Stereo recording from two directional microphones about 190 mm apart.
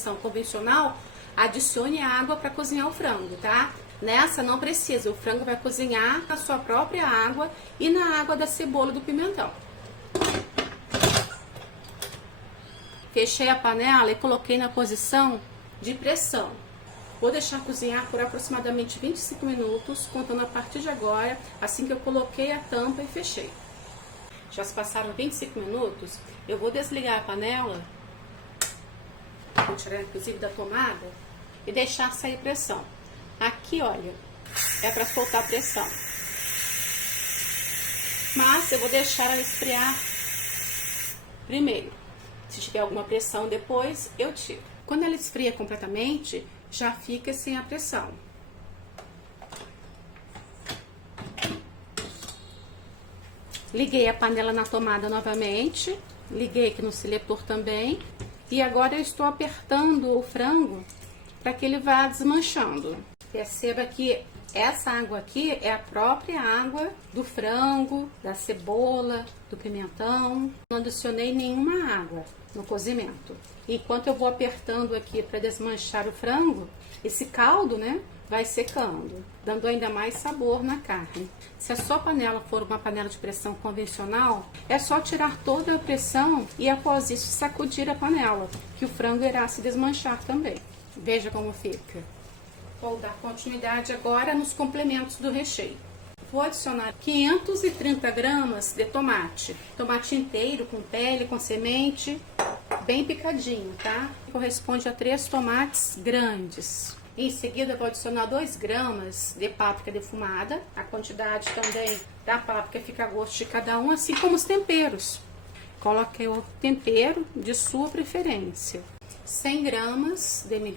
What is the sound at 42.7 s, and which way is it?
A woman's voice, 35° left (ahead or behind).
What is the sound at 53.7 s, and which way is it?
A woman's voice, 60° left (ahead or behind).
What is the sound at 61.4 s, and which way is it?
A woman's voice, 60° left (ahead or behind).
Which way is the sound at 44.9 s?
45° left (ahead or behind).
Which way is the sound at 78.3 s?
50° left (ahead or behind).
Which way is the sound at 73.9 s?
50° left (ahead or behind).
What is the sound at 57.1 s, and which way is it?
A woman's voice, 60° left (ahead or behind).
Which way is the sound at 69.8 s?
50° left (ahead or behind).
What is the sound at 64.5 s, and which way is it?
A woman's voice, 55° left (ahead or behind).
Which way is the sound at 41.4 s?
30° left (ahead or behind).